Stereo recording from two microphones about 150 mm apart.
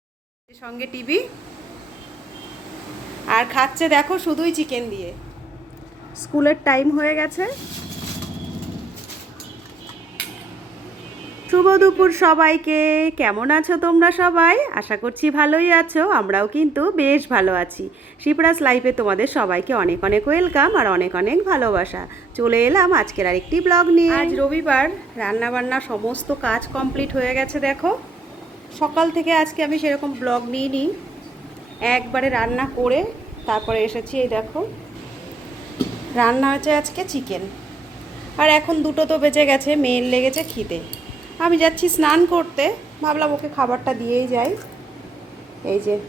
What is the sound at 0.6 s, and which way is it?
A woman's voice, 20° left (ahead or behind).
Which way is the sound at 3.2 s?
Centre (ahead or behind).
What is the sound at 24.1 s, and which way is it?
A woman's voice, 10° left (ahead or behind).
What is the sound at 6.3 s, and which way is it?
A woman's voice, 20° left (ahead or behind).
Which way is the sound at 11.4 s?
15° right (ahead or behind).